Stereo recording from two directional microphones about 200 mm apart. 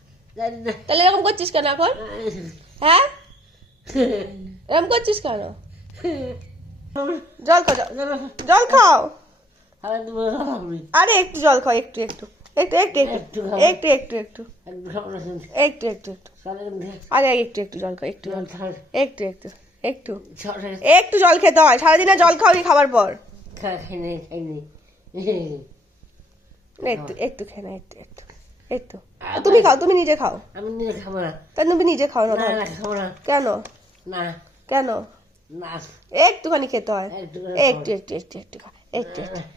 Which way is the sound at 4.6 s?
25° right (ahead or behind).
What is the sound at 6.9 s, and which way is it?
Speech, 15° right (ahead or behind).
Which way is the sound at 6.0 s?
5° right (ahead or behind).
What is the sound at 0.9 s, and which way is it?
A woman's voice, 30° right (ahead or behind).